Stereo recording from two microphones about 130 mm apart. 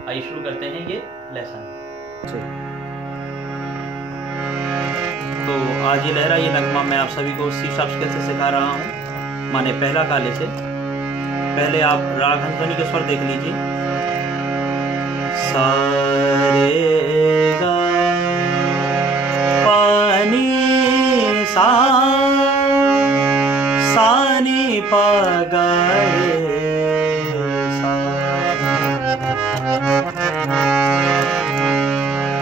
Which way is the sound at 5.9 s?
45° left (ahead or behind).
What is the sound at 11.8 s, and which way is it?
Speech, 45° left (ahead or behind).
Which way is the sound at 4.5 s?
5° right (ahead or behind).